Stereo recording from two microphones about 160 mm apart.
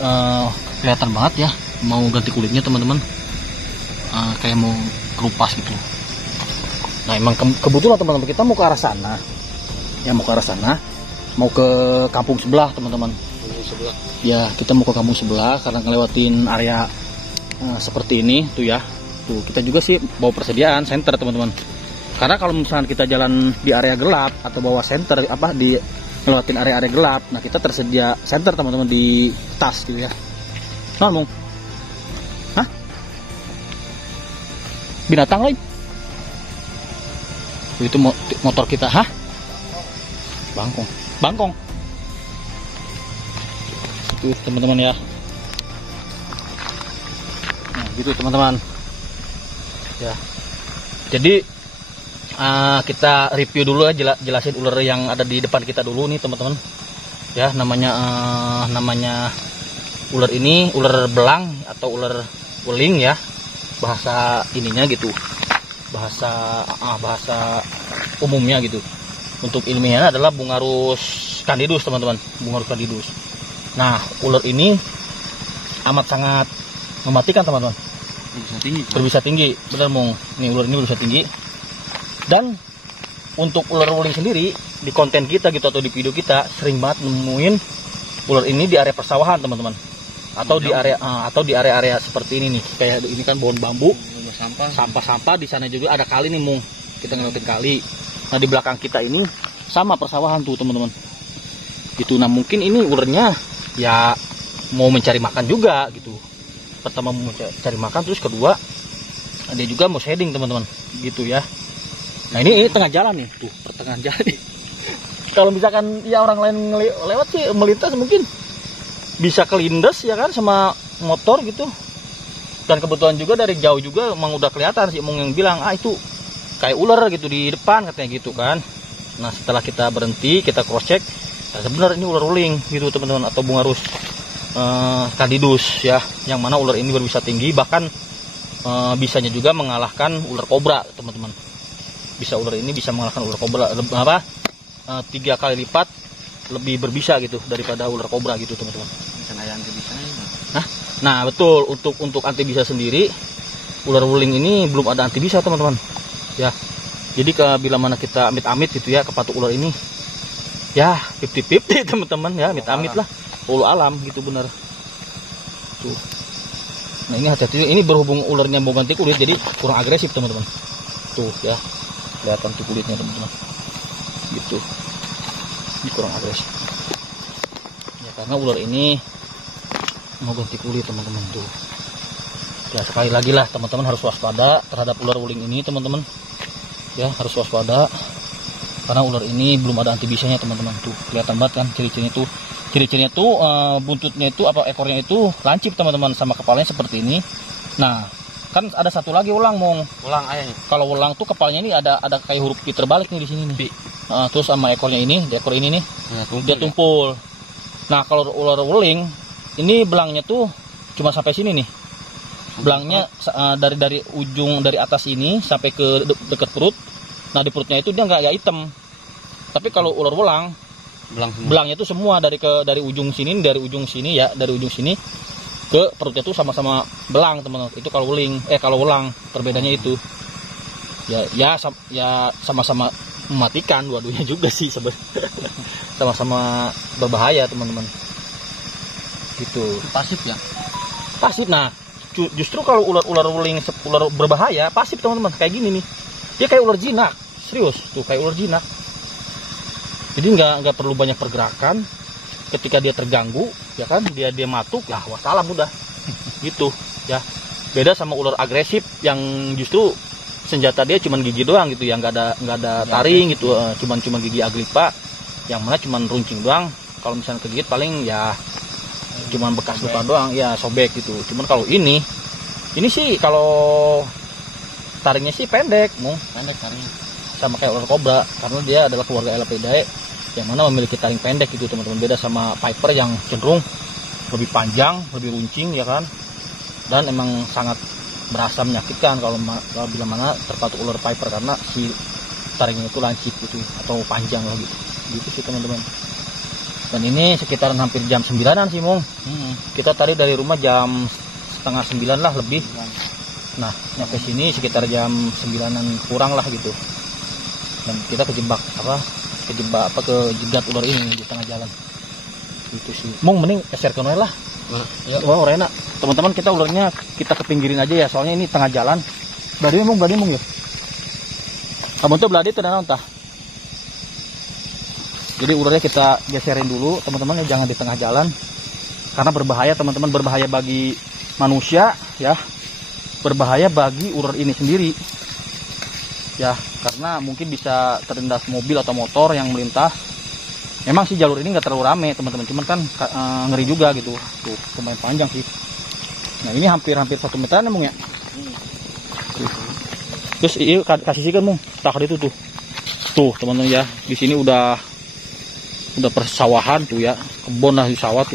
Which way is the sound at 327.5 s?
35° right (ahead or behind).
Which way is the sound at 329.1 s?
20° right (ahead or behind).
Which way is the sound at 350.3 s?
Centre (ahead or behind).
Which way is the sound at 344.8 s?
35° right (ahead or behind).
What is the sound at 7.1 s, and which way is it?
A man's voice, 10° left (ahead or behind).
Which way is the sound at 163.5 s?
45° right (ahead or behind).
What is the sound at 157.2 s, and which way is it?
Speech, 15° right (ahead or behind).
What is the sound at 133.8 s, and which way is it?
Speech, centre (ahead or behind).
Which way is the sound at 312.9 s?
50° right (ahead or behind).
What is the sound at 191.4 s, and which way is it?
A man's voice, 50° right (ahead or behind).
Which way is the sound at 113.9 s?
75° right (ahead or behind).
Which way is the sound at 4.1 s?
Centre (ahead or behind).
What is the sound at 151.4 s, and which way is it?
Speech, 5° right (ahead or behind).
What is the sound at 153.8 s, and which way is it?
Speech, 15° right (ahead or behind).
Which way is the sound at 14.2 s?
25° left (ahead or behind).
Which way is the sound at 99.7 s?
40° left (ahead or behind).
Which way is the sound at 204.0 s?
40° right (ahead or behind).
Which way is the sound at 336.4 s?
10° right (ahead or behind).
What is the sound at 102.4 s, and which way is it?
Speech, centre (ahead or behind).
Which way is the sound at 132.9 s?
15° right (ahead or behind).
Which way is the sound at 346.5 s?
45° right (ahead or behind).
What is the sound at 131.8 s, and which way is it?
Speech, centre (ahead or behind).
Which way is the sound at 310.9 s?
30° left (ahead or behind).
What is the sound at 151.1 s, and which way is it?
Speech, 15° right (ahead or behind).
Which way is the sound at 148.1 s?
Centre (ahead or behind).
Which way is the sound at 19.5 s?
20° left (ahead or behind).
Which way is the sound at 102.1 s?
20° left (ahead or behind).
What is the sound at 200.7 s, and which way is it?
A man's voice, 55° right (ahead or behind).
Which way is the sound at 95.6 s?
65° right (ahead or behind).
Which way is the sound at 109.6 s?
5° right (ahead or behind).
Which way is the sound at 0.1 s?
10° right (ahead or behind).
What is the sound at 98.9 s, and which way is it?
Speech, 20° left (ahead or behind).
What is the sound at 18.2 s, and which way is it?
A man's voice, 10° left (ahead or behind).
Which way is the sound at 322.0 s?
25° right (ahead or behind).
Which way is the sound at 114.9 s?
40° right (ahead or behind).